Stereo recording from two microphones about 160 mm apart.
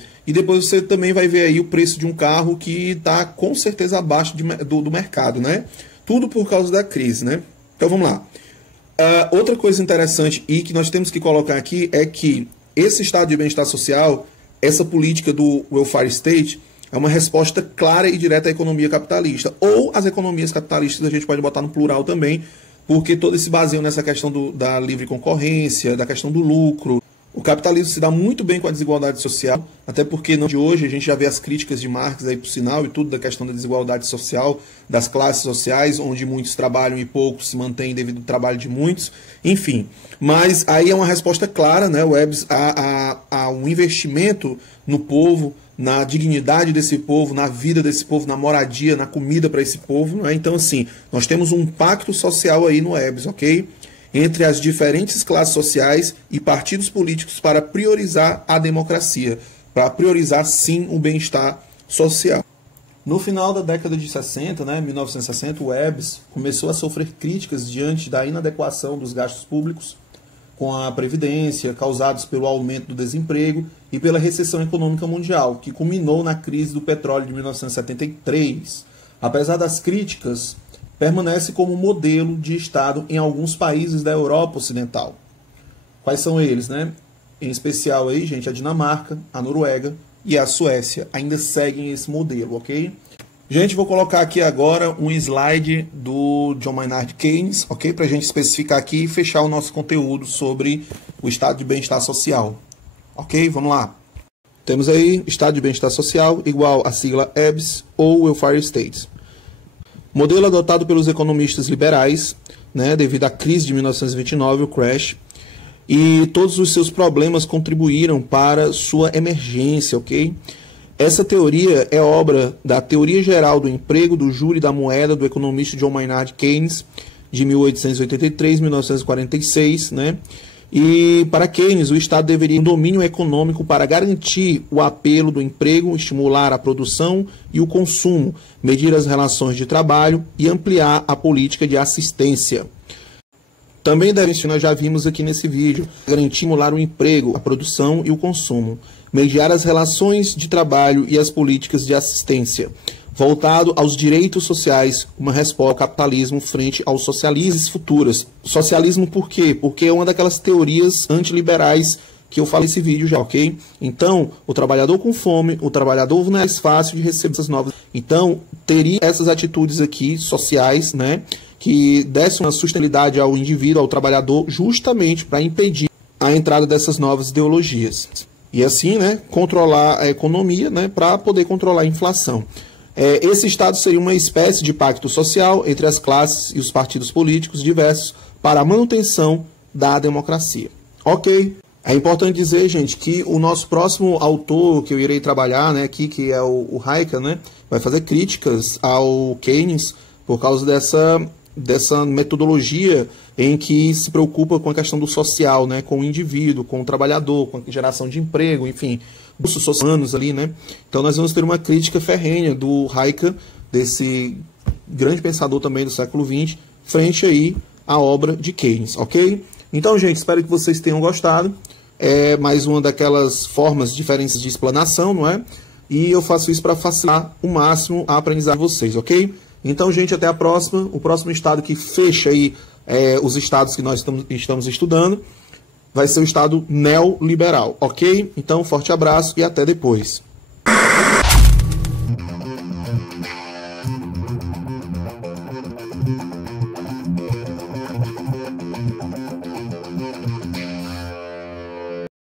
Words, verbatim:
E depois você também vai ver aí o preço de um carro que está com certeza abaixo de, do, do mercado, né? Tudo por causa da crise, né? Então vamos lá. Uh, outra coisa interessante e que nós temos que colocar aqui é que esse estado de bem-estar social, essa política do welfare state, é uma resposta clara e direta à economia capitalista. Ou as economias capitalistas, a gente pode botar no plural também, porque todo esse baseio nessa questão do, da livre concorrência, da questão do lucro. O capitalismo se dá muito bem com a desigualdade social, até porque não de hoje a gente já vê as críticas de Marx aí por sinal e tudo da questão da desigualdade social, das classes sociais, onde muitos trabalham e poucos se mantêm devido ao trabalho de muitos, enfim. Mas aí é uma resposta clara, né, Webs, a, a, a um investimento no povo, na dignidade desse povo, na vida desse povo, na moradia, na comida para esse povo, né? Então assim, nós temos um pacto social aí no Webs, ok? Entre as diferentes classes sociais e partidos políticos para priorizar a democracia, para priorizar, sim, o bem-estar social. No final da década de sessenta, né, mil novecentos e sessenta, o Webs começou a sofrer críticas diante da inadequação dos gastos públicos com a Previdência, causados pelo aumento do desemprego e pela recessão econômica mundial, que culminou na crise do petróleo de mil novecentos e setenta e três. Apesar das críticas, permanece como modelo de Estado em alguns países da Europa Ocidental. Quais são eles, né? Em especial aí, gente, a Dinamarca, a Noruega e a Suécia ainda seguem esse modelo, ok? Gente, vou colocar aqui agora um slide do John Maynard Keynes, ok? Para a gente especificar aqui e fechar o nosso conteúdo sobre o estado de bem-estar social. Ok? Vamos lá. Temos aí estado de bem-estar social igual a sigla E B S ou Welfare State. Modelo adotado pelos economistas liberais, né, devido à crise de mil novecentos e vinte e nove, o crash, e todos os seus problemas contribuíram para sua emergência, ok? Essa teoria é obra da Teoria Geral do Emprego, do Juro e da Moeda, do economista John Maynard Keynes, de mil oitocentos e oitenta e três a mil novecentos e quarenta e seis, né? E para Keynes, o Estado deveria ter um domínio econômico para garantir o apelo do emprego, estimular a produção e o consumo, medir as relações de trabalho e ampliar a política de assistência. Também deve, nós já vimos aqui nesse vídeo, garantir estimular o emprego, a produção e o consumo, mediar as relações de trabalho e as políticas de assistência, voltado aos direitos sociais, uma resposta ao capitalismo frente aos socialismos futuros. Socialismo por quê? Porque é uma daquelas teorias antiliberais que eu falei nesse vídeo já, ok? Então, o trabalhador com fome, o trabalhador não é mais fácil de receber essas novas. Então, teria essas atitudes aqui sociais, né, que dessem uma sustentabilidade ao indivíduo, ao trabalhador, justamente para impedir a entrada dessas novas ideologias. E assim, né, controlar a economia, né, para poder controlar a inflação. É, esse Estado seria uma espécie de pacto social entre as classes e os partidos políticos diversos para a manutenção da democracia. Ok? É importante dizer, gente, que o nosso próximo autor que eu irei trabalhar, né, aqui, que é o, o Hayek, né, vai fazer críticas ao Keynes por causa dessa, dessa metodologia em que se preocupa com a questão do social, né, com o indivíduo, com o trabalhador, com a geração de emprego, enfim, os socianos ali, né? Então nós vamos ter uma crítica ferrenha do Hayek, desse grande pensador também do século vinte, frente aí à obra de Keynes, ok? Então, gente, espero que vocês tenham gostado. É mais uma daquelas formas diferentes de explanação, não é? E eu faço isso para facilitar o máximo a aprendizagem de vocês, ok? Então, gente, até a próxima. O próximo estado que fecha aí é, os estados que nós estamos, estamos estudando vai ser o estado neoliberal, ok? Então, forte abraço e até depois.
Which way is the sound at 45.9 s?
45° left (ahead or behind).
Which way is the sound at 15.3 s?
40° left (ahead or behind).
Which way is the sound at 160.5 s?
30° left (ahead or behind).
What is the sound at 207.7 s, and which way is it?
Speech, 50° left (ahead or behind).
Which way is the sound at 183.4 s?
30° left (ahead or behind).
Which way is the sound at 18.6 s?
45° left (ahead or behind).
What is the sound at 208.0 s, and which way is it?
A man's voice, 40° left (ahead or behind).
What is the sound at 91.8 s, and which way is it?
Speech, 25° left (ahead or behind).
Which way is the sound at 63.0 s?
30° left (ahead or behind).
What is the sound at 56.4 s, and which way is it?
Speech, 45° left (ahead or behind).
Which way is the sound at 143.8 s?
35° left (ahead or behind).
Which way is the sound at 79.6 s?
30° left (ahead or behind).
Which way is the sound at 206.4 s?
30° left (ahead or behind).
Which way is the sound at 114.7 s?
35° left (ahead or behind).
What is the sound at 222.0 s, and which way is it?
A man's voice, 35° left (ahead or behind).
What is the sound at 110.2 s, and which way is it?
Speech, 30° left (ahead or behind).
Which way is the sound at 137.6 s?
30° left (ahead or behind).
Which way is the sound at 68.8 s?
30° left (ahead or behind).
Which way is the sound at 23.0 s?
50° left (ahead or behind).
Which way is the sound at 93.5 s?
45° left (ahead or behind).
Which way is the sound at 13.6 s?
60° left (ahead or behind).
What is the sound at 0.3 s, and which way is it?
A man's voice, 40° left (ahead or behind).